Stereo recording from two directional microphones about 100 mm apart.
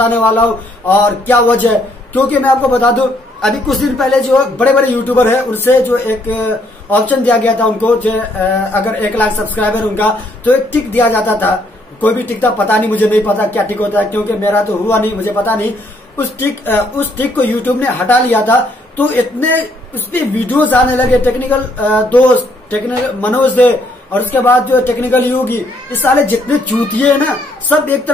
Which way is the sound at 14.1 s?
20° left (ahead or behind).